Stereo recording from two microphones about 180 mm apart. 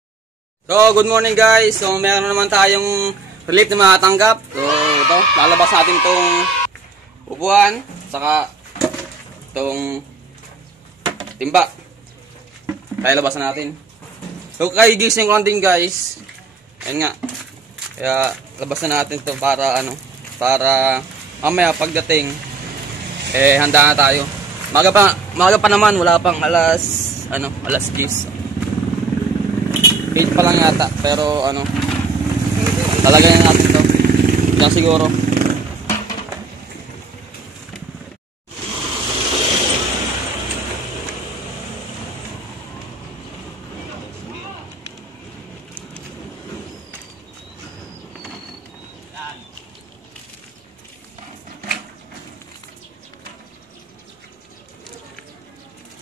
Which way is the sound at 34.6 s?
30° right (ahead or behind).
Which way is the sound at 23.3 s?
10° right (ahead or behind).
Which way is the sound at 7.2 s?
5° right (ahead or behind).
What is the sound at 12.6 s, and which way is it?
A man's voice, 15° right (ahead or behind).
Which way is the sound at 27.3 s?
10° right (ahead or behind).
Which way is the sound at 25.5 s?
Centre (ahead or behind).